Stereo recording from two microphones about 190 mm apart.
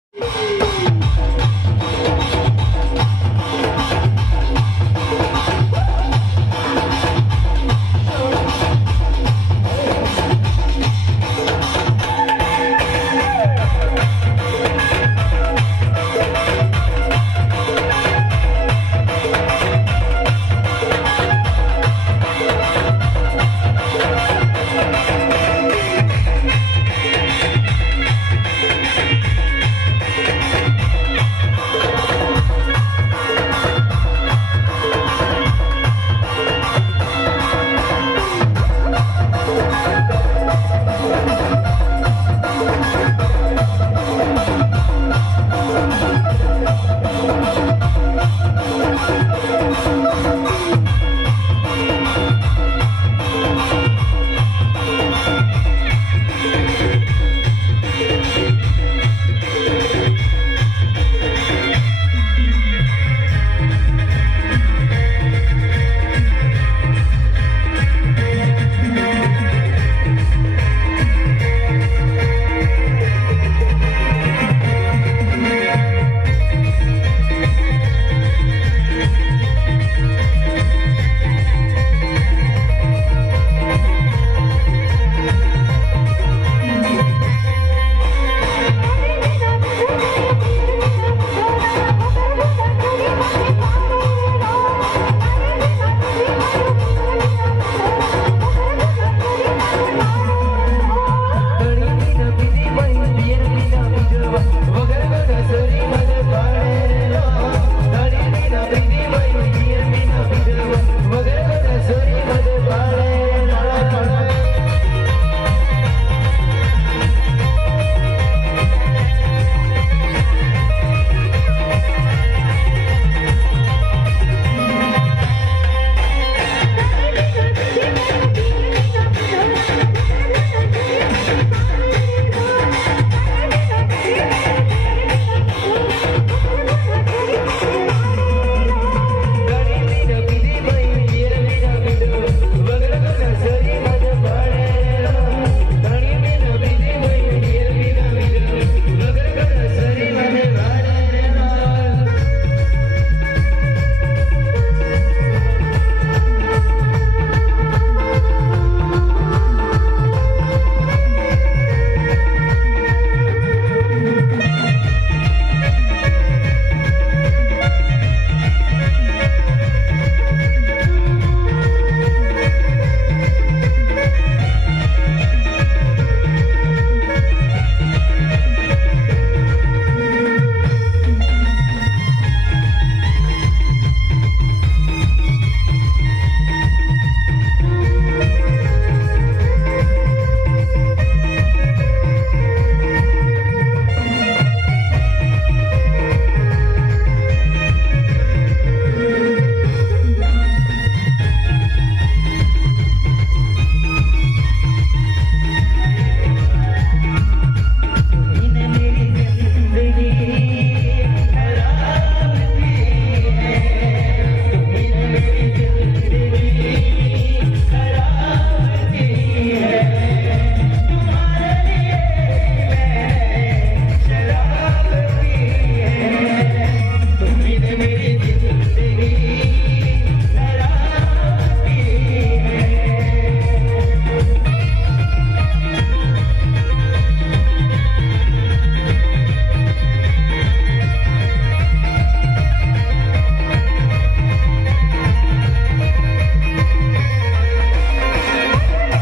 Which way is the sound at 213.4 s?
70° left (ahead or behind).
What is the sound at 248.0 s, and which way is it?
Music, 50° left (ahead or behind).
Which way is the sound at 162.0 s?
50° left (ahead or behind).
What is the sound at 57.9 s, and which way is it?
Music, 70° left (ahead or behind).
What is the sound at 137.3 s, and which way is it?
Music, 10° left (ahead or behind).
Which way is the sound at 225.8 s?
60° left (ahead or behind).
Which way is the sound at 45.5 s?
20° left (ahead or behind).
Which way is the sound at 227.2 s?
75° left (ahead or behind).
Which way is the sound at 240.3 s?
75° left (ahead or behind).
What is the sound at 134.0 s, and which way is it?
Music, 50° left (ahead or behind).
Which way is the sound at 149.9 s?
55° left (ahead or behind).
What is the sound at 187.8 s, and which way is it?
Music, 65° left (ahead or behind).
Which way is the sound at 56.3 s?
80° left.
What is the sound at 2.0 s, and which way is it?
Music, 25° left (ahead or behind).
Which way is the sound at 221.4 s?
70° left (ahead or behind).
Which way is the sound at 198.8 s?
65° left (ahead or behind).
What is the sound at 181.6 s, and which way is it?
Music, 75° left (ahead or behind).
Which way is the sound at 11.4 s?
25° left (ahead or behind).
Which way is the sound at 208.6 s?
70° left (ahead or behind).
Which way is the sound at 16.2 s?
35° left (ahead or behind).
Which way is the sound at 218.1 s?
75° left (ahead or behind).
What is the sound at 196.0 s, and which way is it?
Music, 45° left (ahead or behind).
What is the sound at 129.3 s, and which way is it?
Music, 65° left (ahead or behind).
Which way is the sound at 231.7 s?
75° left (ahead or behind).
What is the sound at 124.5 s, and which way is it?
Music, 40° left (ahead or behind).